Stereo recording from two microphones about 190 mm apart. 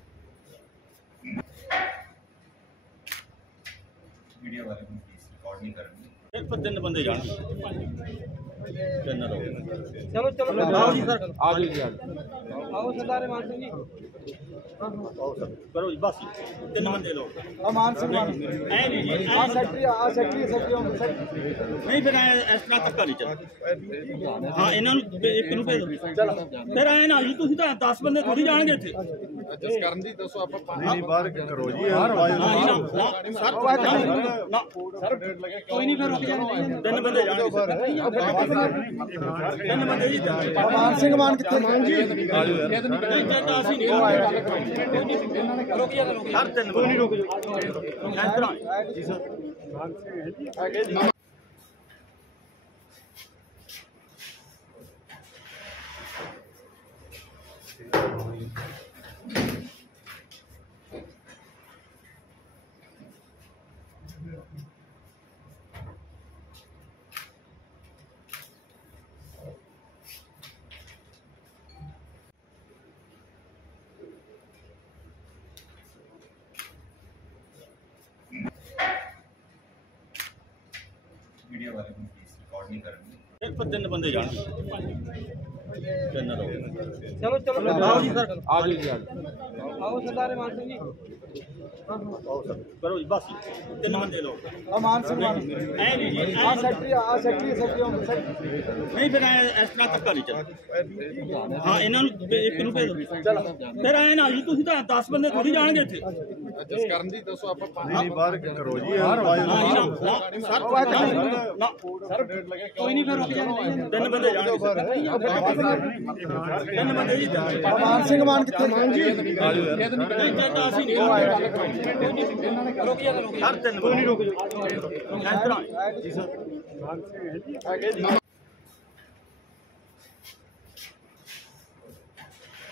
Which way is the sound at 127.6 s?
25° left (ahead or behind).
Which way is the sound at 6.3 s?
30° right (ahead or behind).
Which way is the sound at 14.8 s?
20° left (ahead or behind).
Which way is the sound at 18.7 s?
35° left (ahead or behind).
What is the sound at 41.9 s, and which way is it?
A man's voice, 20° left (ahead or behind).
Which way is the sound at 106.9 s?
35° left (ahead or behind).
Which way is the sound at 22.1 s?
40° left (ahead or behind).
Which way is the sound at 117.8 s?
20° right (ahead or behind).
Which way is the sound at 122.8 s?
35° left (ahead or behind).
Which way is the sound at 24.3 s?
35° left (ahead or behind).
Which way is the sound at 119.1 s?
25° left (ahead or behind).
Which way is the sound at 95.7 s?
35° left (ahead or behind).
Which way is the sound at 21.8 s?
40° left (ahead or behind).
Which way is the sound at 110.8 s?
30° left (ahead or behind).